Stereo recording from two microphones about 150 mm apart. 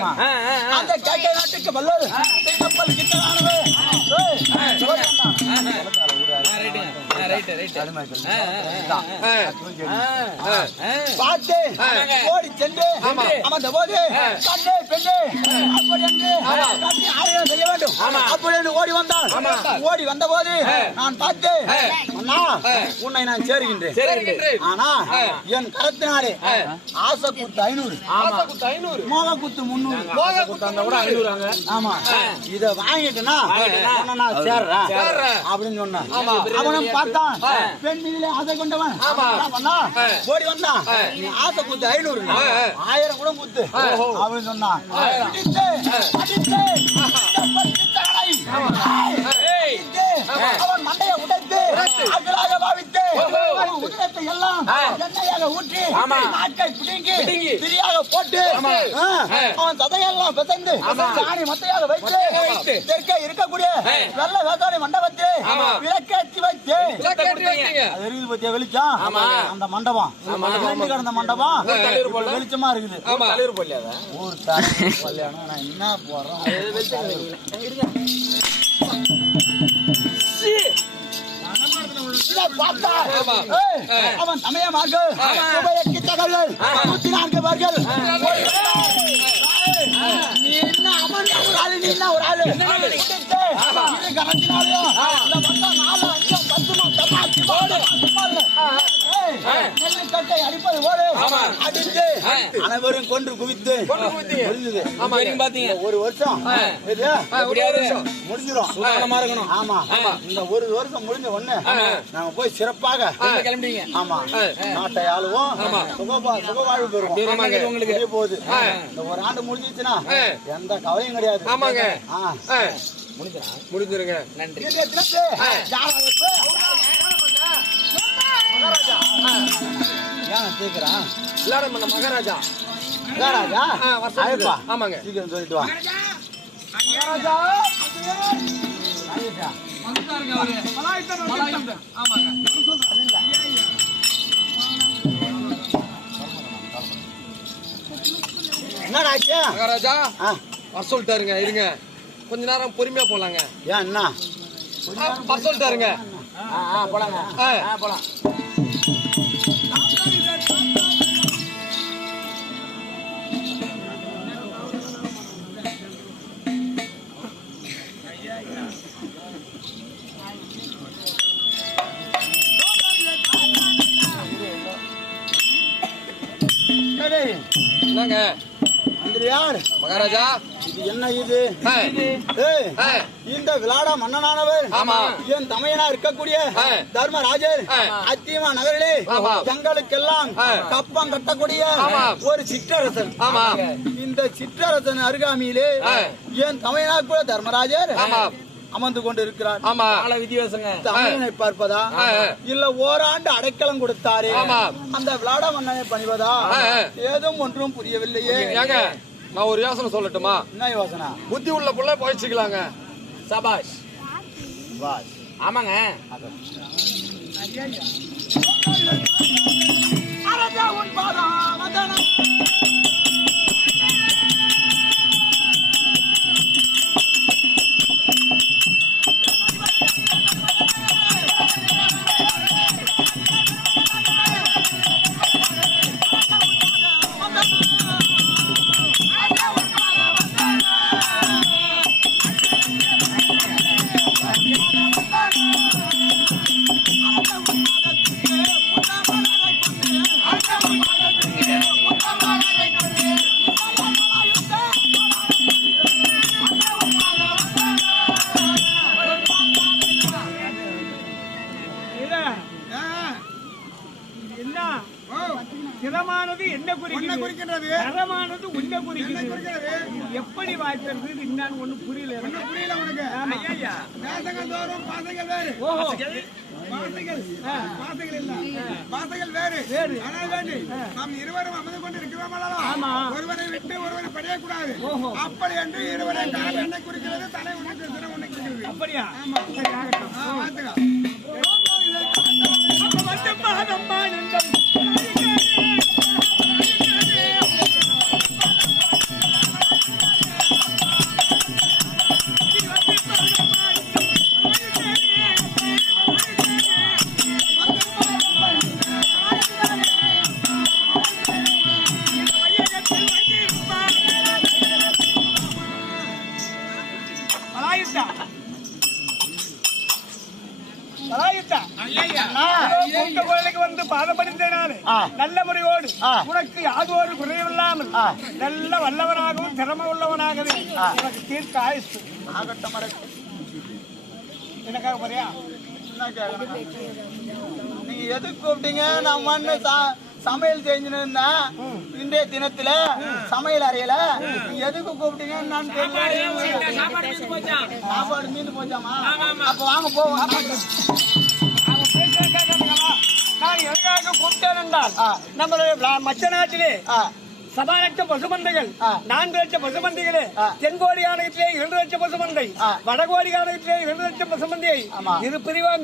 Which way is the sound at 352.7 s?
5° left (ahead or behind).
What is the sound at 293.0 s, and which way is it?
Speech, 15° right (ahead or behind).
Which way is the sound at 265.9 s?
Centre (ahead or behind).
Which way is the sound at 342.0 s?
5° left (ahead or behind).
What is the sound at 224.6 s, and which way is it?
Music, 5° left (ahead or behind).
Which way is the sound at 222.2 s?
5° left (ahead or behind).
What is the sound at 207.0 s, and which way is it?
A man's voice, 10° left (ahead or behind).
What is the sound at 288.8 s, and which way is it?
Speech, 10° right (ahead or behind).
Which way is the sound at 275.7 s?
5° right (ahead or behind).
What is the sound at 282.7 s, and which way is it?
Speech, 5° right (ahead or behind).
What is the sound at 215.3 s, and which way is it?
Speech, 35° left (ahead or behind).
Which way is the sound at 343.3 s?
5° left (ahead or behind).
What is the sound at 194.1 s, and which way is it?
A man's voice, 10° left (ahead or behind).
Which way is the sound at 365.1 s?
10° left (ahead or behind).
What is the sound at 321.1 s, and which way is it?
Speech, 20° right (ahead or behind).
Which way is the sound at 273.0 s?
Centre (ahead or behind).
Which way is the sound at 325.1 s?
15° right (ahead or behind).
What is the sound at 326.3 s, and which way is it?
A man's voice, 15° right (ahead or behind).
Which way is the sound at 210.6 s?
15° left (ahead or behind).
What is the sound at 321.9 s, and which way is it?
Stir, centre (ahead or behind).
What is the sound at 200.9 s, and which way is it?
A man's voice, 10° right (ahead or behind).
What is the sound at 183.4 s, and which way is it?
A man's voice, 20° left (ahead or behind).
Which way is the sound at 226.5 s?
5° left (ahead or behind).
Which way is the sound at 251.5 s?
10° left (ahead or behind).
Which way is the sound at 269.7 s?
5° right (ahead or behind).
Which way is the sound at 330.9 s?
5° right (ahead or behind).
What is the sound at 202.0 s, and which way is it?
A man's voice, 10° right (ahead or behind).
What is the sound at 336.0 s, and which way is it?
Speech, 15° left (ahead or behind).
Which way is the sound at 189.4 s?
20° left (ahead or behind).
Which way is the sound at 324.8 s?
5° right (ahead or behind).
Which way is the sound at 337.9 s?
15° left (ahead or behind).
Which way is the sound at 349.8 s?
Centre (ahead or behind).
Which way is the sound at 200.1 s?
25° left (ahead or behind).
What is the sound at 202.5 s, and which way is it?
Speech, 10° left (ahead or behind).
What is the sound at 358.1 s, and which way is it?
A man's voice, 10° left (ahead or behind).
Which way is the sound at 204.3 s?
10° right (ahead or behind).